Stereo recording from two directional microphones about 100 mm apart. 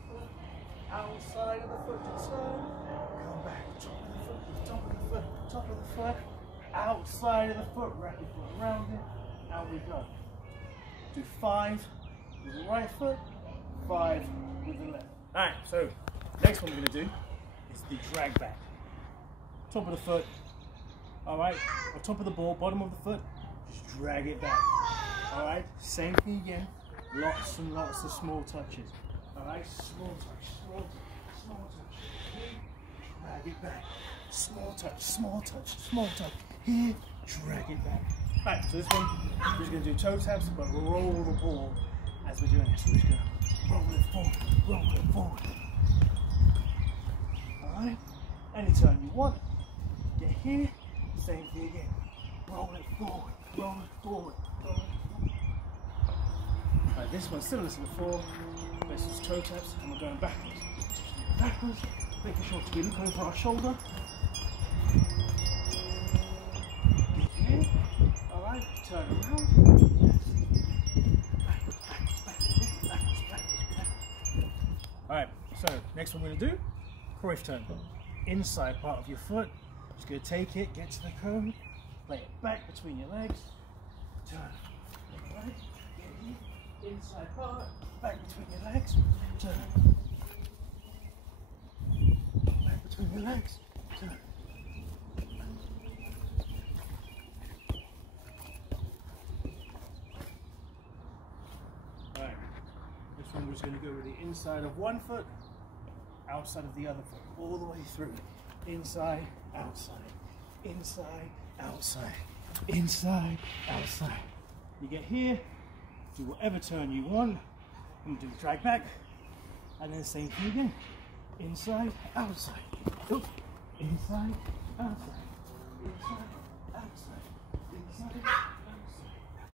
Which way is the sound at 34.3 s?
35° right (ahead or behind).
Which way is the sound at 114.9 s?
70° right (ahead or behind).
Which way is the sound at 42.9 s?
80° right.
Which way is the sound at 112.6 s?
65° right (ahead or behind).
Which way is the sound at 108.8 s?
40° right (ahead or behind).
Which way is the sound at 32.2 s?
5° right (ahead or behind).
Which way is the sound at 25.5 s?
30° right (ahead or behind).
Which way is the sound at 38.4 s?
15° right (ahead or behind).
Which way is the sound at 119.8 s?
35° right (ahead or behind).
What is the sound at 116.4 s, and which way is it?
Speech, 70° right (ahead or behind).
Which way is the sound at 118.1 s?
30° right (ahead or behind).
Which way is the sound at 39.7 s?
20° right (ahead or behind).